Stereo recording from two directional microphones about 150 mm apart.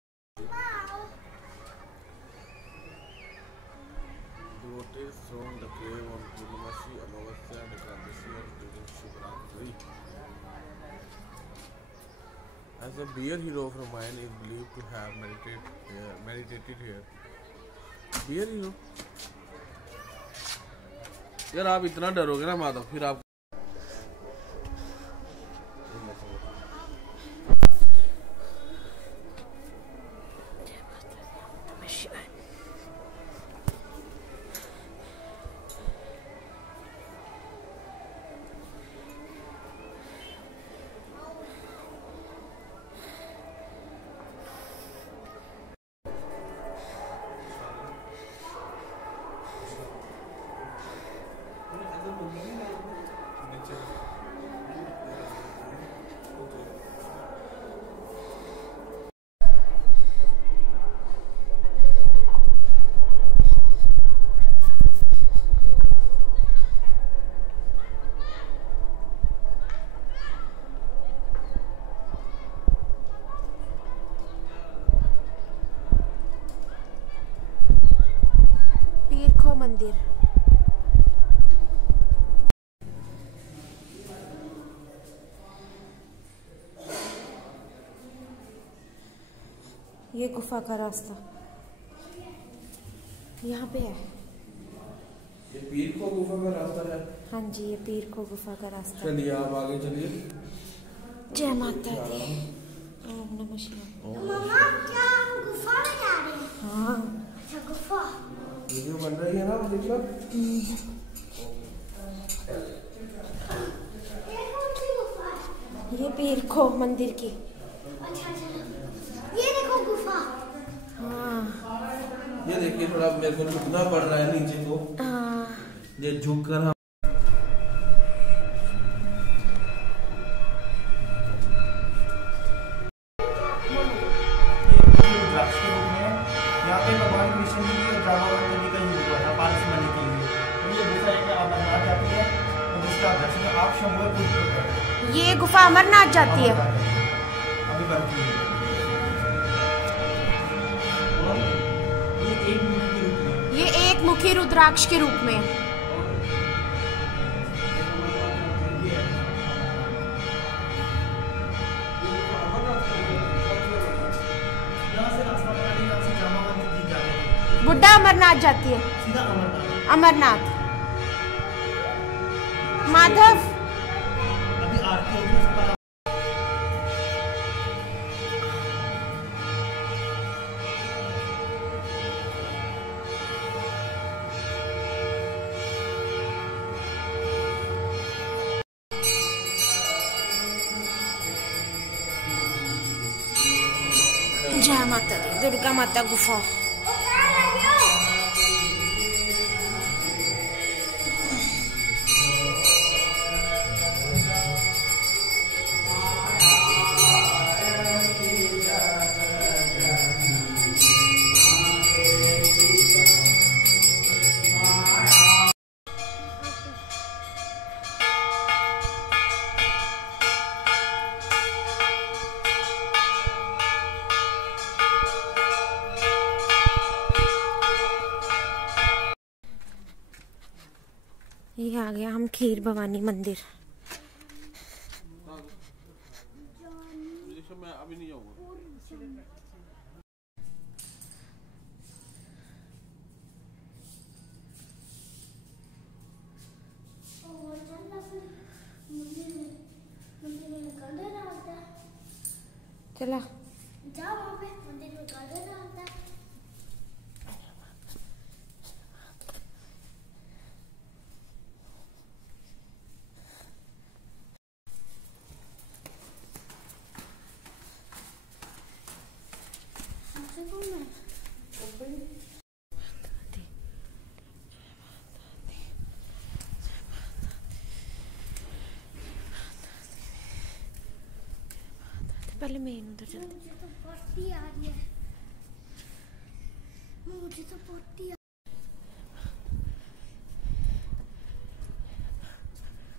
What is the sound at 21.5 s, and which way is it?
Speech, 10° left (ahead or behind).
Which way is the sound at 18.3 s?
20° left (ahead or behind).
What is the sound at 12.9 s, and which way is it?
Speech, 20° left (ahead or behind).